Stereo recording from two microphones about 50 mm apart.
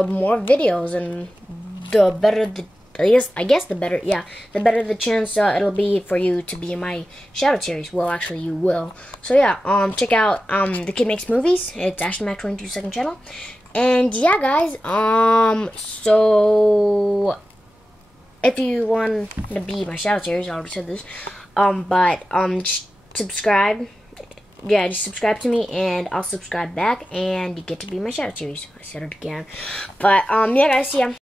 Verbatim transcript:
more videos, and the better the I guess, I guess the better, yeah, the better the chance uh, it'll be for you to be in my shoutout series. Well, actually, you will. So yeah, um, check out um The Kid Makes Movies. It's Ashton Mac twenty-two second channel, and yeah, guys. Um, so if you want to be my shoutout series, I already said this. Um, but um, just subscribe. Yeah, just subscribe to me, and I'll subscribe back, and you get to be my shoutout series. I said it again, but um, yeah, guys, see ya.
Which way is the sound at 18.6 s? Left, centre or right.
Left.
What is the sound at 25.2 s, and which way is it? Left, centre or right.
Speech, centre.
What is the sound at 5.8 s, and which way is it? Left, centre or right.
Speech, left.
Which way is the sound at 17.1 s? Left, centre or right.
Centre.